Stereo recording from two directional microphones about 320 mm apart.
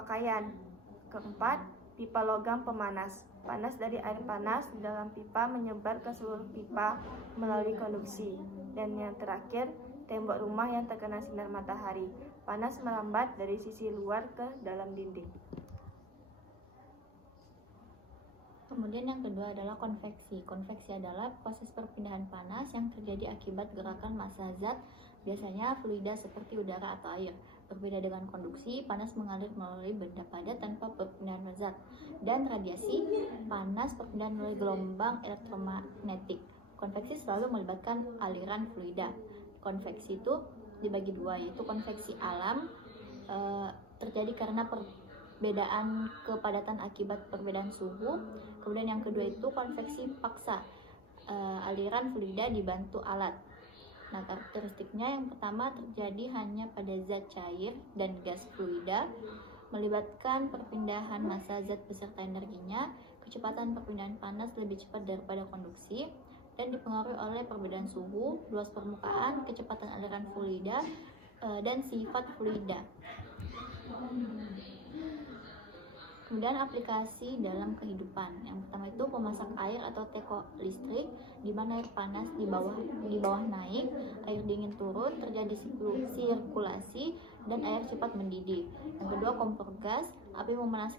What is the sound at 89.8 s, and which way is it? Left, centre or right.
A woman's voice, centre.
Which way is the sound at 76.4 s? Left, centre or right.
Centre.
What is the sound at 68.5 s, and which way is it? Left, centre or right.
A woman's voice, centre.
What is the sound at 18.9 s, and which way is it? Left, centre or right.
A woman's voice, centre.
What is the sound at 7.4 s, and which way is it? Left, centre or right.
A woman's voice, centre.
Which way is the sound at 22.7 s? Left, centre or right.
Centre.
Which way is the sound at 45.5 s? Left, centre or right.
Centre.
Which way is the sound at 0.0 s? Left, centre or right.
Centre.